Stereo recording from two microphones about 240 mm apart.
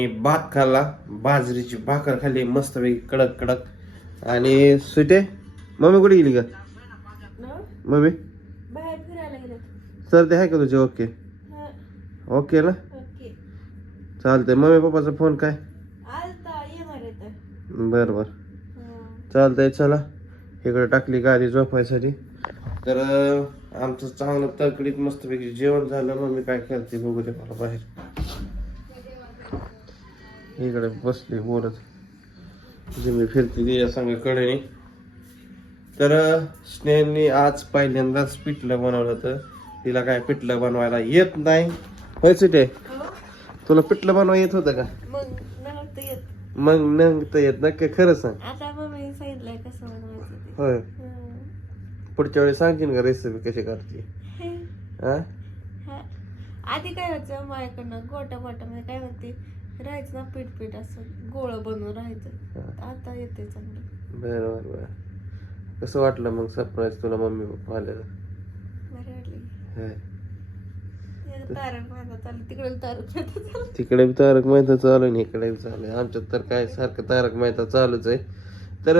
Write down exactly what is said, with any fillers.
भात खाल्ला, बाजरीची भाकर खाल्ली मस्तपैकी कडक कडक. आणि सुटे मम्मी कुठे गेली का? मम्मी बाहेर फिरायला गेले. सर्दी आहे का तुझे? ओके ओके ना, चालतंय. मम्मी पप्पाचा फोन काय? बर बर चालतंय. चला इकडे टाकली गाडी झोपायसाठी. तर आमचं चांगलं तडकडीत मस्तपैकी जेवण झालं. मम्मी काय करते बघू दे मला बाहेर. इकडे बसली बोलत, जे मी फिरते तिच्या संग कडेने. तर स्नेहलनी आज पहिल्यांदाच पिठलं बनवलं होतं. तिला काय पिठलं बनवायला येत नाही. होय सुटे, तुला पिठलं बनवा येत होतं का? मग नंग तर येत नक्की खरं सांग. होय, पुढच्या वेळी सांगशील का रेसिपी कशी करते? आधी काय व्हायचं माझ्याकडनं गोटा गोटा मध्ये काय म्हणते राहायचं ना, पीठ पीठ असं गोळ बनवून राहायचं. आता येते चांगलं. बरोबर बर. कसं वाटलं मग सरप्राईज तुला मम्मी पप्पा आलेलं? बरं वाटलं. तिकडे बी तारक मेहता चालू आहे, इकडे बी चालू आहे. आमच्यात तर काय सारखं तारक मेहता चालूच आहे.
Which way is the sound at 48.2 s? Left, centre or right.
Centre.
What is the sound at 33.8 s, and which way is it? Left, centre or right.
Speech, centre.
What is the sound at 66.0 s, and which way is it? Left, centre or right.
Speech, centre.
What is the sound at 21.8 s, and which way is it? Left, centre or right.
A man's voice, right.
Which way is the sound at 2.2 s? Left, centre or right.
Centre.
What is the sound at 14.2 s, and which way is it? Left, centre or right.
A man's voice, centre.